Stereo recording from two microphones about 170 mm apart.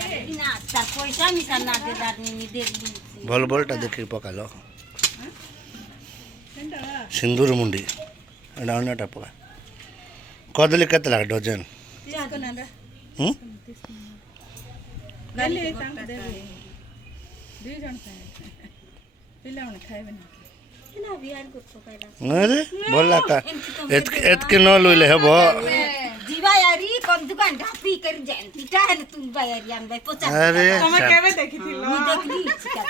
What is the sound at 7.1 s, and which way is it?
Speech, centre (ahead or behind).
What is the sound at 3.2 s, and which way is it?
Speech, 5° left (ahead or behind).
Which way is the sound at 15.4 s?
90° left.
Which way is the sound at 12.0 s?
90° left.